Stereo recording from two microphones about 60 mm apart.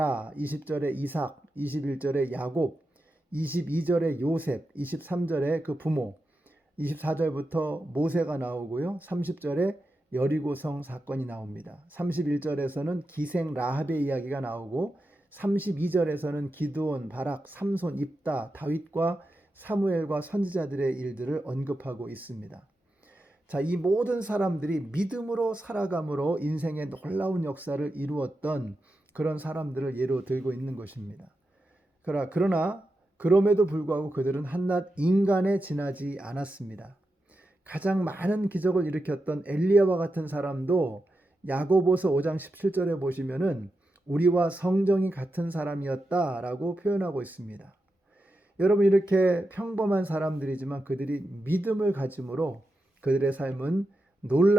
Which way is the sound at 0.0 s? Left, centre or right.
Right.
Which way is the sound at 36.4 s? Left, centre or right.
Right.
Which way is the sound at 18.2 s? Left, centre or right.
Right.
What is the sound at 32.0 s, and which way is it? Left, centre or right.
A man's voice, right.